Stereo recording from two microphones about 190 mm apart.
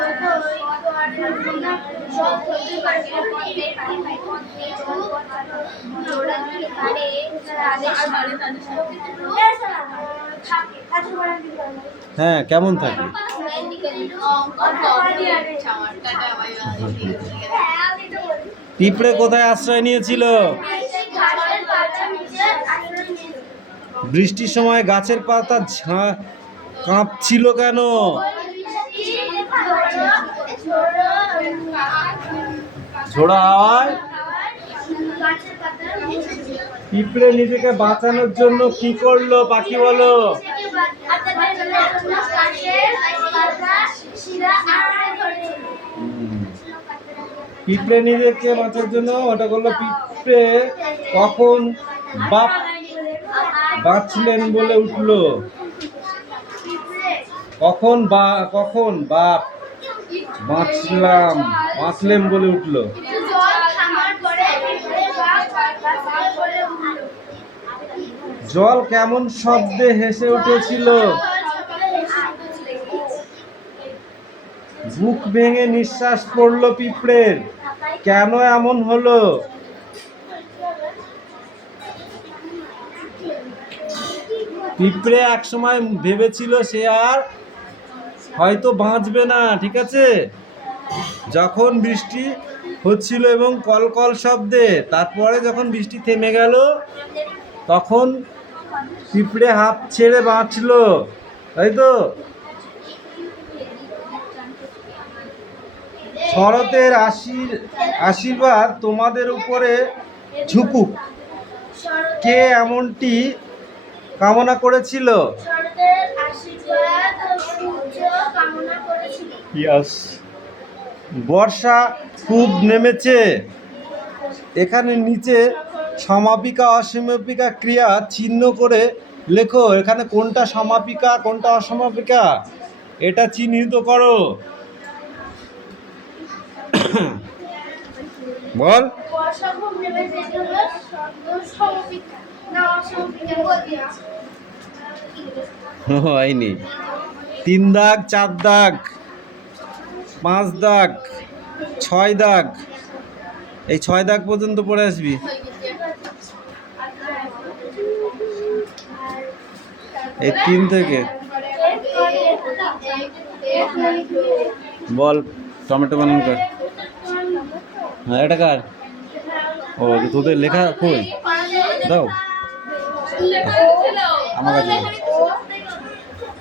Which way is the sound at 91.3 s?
55° right (ahead or behind).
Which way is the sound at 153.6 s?
50° right (ahead or behind).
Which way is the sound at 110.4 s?
Centre (ahead or behind).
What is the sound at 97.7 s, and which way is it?
A man's voice, 20° right (ahead or behind).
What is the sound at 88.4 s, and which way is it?
A man's voice, 20° right (ahead or behind).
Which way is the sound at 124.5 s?
15° right (ahead or behind).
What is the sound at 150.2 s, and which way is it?
Speech, 50° right (ahead or behind).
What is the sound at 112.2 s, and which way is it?
Speech, 5° right (ahead or behind).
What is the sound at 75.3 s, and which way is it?
A man's voice, 15° right (ahead or behind).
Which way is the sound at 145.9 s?
45° right (ahead or behind).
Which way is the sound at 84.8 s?
25° right (ahead or behind).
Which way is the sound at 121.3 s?
5° right (ahead or behind).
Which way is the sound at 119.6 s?
5° right (ahead or behind).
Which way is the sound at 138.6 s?
55° right (ahead or behind).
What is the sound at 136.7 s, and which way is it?
Cough, 35° right (ahead or behind).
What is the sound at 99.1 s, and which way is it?
Speech, 15° right (ahead or behind).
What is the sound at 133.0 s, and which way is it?
A man's voice, 30° right (ahead or behind).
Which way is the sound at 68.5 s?
15° right (ahead or behind).